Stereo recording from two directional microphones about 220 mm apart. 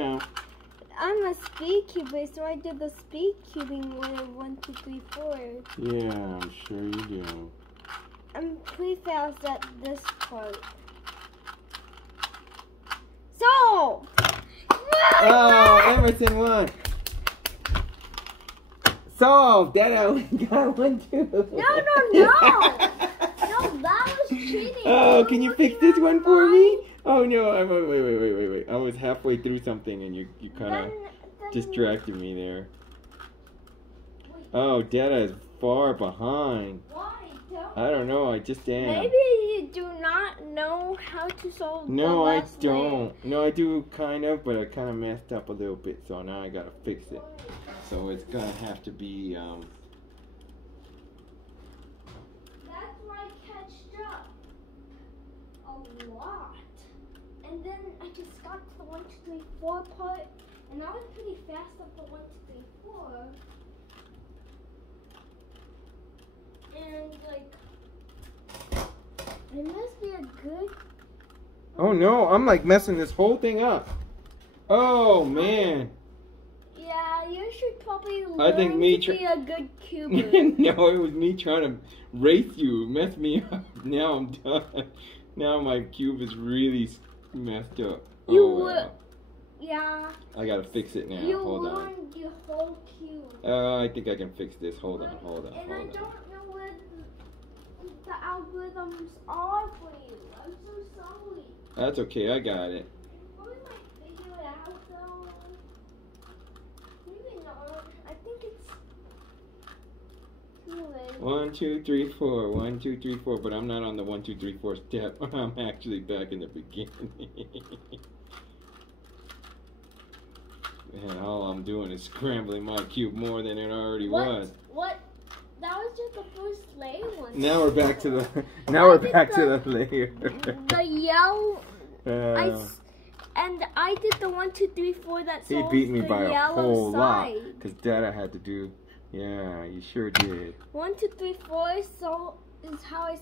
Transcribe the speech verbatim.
I'm a speed cuber, so I did the speed cubing one of one, two, three, four. Yeah, I'm sure you do. I'm pretty fast at this part. So! Oh, Emerson won! So, Dad only got one too. No, no, no! No, that was cheating. Oh, can you fix this one for me? Oh no, I'm wait, wait, wait, wait, wait, wait. I was halfway through something and you, you kind of distracted me there. Oh, Dada is far behind. Why? I don't know, I just am. Maybe you do not know how to solve the No, I don't. Name. No, I do kind of, but I kind of messed up a little bit, so now I gotta fix it. So it's gonna have to be, um... That's why I catched up a lot. And then I just got to the one, two, three, four part, and I was pretty fast up the one, two, three, four. And like, it must be a good. Oh no, I'm like messing this whole thing up. Oh man. Yeah, you should probably learn I think me to be a good cuber. No, it was me trying to race you. It messed me up. Now I'm done. Now my cube is really messed up. You oh, would. Wow. Yeah. I gotta fix it now. You hold on. You ruined your whole cube. Uh, I think I can fix this. Hold on, hold on, and hold I on. And I don't know where the, the algorithms are for you. I'm so sorry. That's okay. I got it. We might figure it out though. Maybe not. I think it's too late. One, two, three, four. One, two, three, four. But I'm not on the one, two, three, four step. I'm actually back in the beginning. And all I'm doing is scrambling my cube more than it already what? was. What? That was just the first layer one. Now we're back to the. Now I we're back the, to the layer. The yellow. Uh, I, and I did the one, two, three, four. That he beat me by a whole side. lot. Cause Dada had to do. Yeah, you sure did. One, two, three, four. So is how I.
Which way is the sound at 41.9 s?
25° right (ahead or behind).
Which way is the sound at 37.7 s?
25° right (ahead or behind).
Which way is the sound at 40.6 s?
10° left (ahead or behind).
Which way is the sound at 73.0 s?
25° right (ahead or behind).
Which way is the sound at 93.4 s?
25° right (ahead or behind).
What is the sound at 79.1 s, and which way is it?
A woman's voice, centre (ahead or behind).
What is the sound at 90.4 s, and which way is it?
Speech, 25° right (ahead or behind).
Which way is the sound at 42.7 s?
35° right (ahead or behind).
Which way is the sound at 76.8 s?
15° left (ahead or behind).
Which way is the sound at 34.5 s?
25° right (ahead or behind).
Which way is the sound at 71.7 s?
15° right (ahead or behind).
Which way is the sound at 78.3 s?
25° right (ahead or behind).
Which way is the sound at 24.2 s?
25° right (ahead or behind).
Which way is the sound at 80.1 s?
25° right (ahead or behind).